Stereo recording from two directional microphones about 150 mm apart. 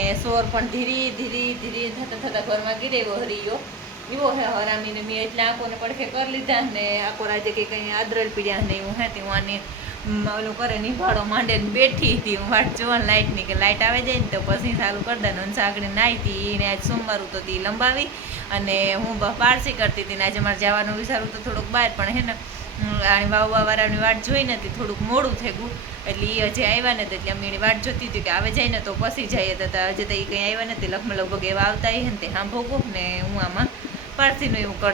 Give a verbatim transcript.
સોર પણ ધીરે ધીરે ધીરે થતા થતા ઘરમાં ગીરે એવો હરિયો એવો હે હરામીને મેં એટલે આંખોને પડખે કરી લીધા ને આખો રાજે કે કંઈ આદરડ પીડ્યા ને હું હે તે હું આને ઓલું કરે નિભાડો માંડે ને બેઠી હતી હું વાટ જોવા લાઇટની કે લાઇટ આવે જાય ને તો પછી ચાલુ કરી દે ને સાગડી નાહી હતી ને આજ સોમવાર તો તે લંબાવી અને હું પારસી કરતી હતી ને આજે મારે જવાનું વિચારું તો થોડુંક બહાર પણ હે ને વાવવા વાળાની વાટ જોઈ નથી થોડુંક મોડું થઈ ગયું એટલે એ હજી આવ્યા નથી એટલે અમે એની વાટ જોતી હતી કે આવે જાય ને તો પછી જઈએ તો હજી તો એ કંઈ આવ્યા નથી લગભગ લગભગ એવા આવતા હે ને તે સાંભળવું ને હું આમાં પારસીનું એવું કરતી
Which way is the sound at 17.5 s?
15° right (ahead or behind).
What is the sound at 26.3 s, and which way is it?
Speech, 15° right (ahead or behind).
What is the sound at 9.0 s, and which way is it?
A woman's voice, 10° right (ahead or behind).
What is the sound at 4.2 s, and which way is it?
A woman's voice, 30° right (ahead or behind).